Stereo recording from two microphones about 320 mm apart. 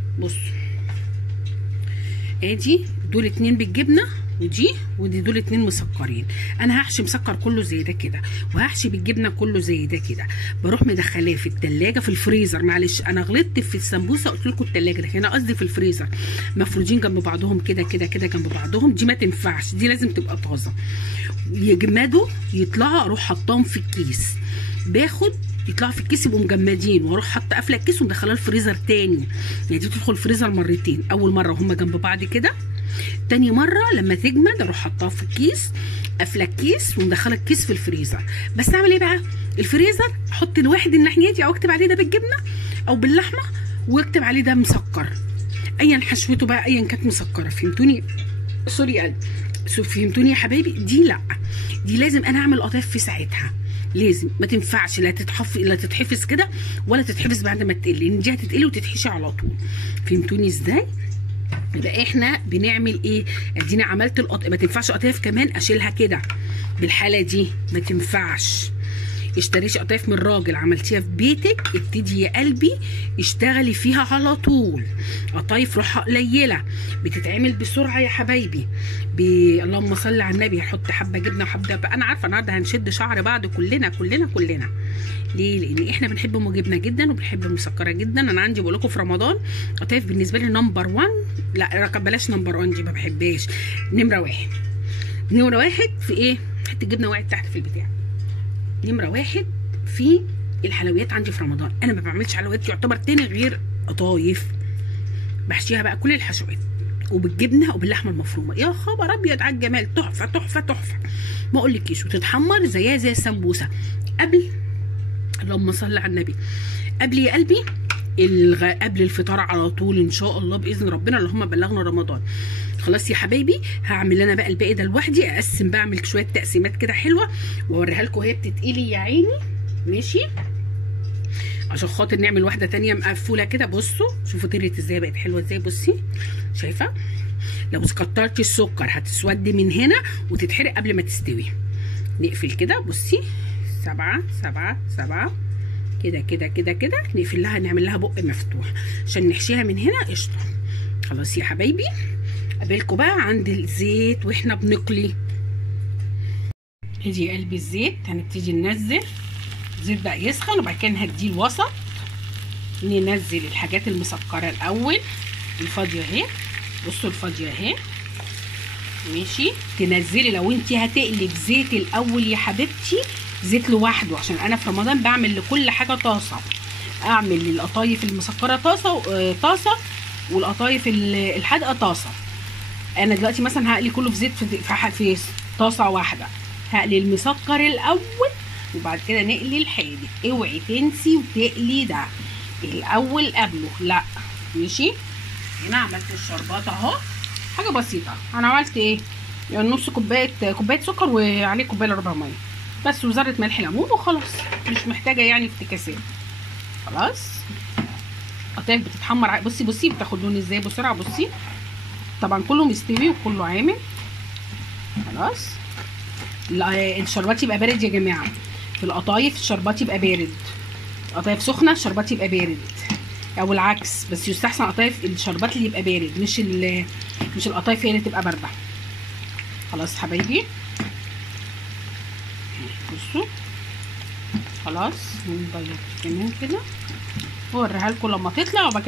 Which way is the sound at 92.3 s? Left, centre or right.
Left.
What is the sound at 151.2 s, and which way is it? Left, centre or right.
Speech, left.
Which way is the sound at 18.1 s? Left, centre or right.
Left.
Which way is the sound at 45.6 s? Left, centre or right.
Left.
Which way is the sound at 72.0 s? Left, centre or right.
Left.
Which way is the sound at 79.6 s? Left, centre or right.
Left.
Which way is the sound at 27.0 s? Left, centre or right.
Left.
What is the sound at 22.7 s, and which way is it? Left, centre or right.
Speech, left.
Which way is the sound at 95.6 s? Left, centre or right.
Left.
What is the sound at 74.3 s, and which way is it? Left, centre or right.
A woman's voice, left.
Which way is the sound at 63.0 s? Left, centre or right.
Left.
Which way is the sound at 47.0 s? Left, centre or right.
Left.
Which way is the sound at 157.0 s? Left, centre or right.
Centre.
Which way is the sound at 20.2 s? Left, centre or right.
Left.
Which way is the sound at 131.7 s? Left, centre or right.
Left.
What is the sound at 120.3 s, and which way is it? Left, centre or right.
Speech, left.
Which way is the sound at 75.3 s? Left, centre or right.
Left.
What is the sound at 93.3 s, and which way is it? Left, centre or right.
Speech, left.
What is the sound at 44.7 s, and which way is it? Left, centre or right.
Speech, left.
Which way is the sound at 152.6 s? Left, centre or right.
Left.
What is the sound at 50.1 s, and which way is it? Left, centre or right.
Speech, left.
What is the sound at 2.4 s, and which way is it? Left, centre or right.
A woman's voice, left.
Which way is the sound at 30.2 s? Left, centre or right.
Left.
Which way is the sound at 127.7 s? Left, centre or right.
Left.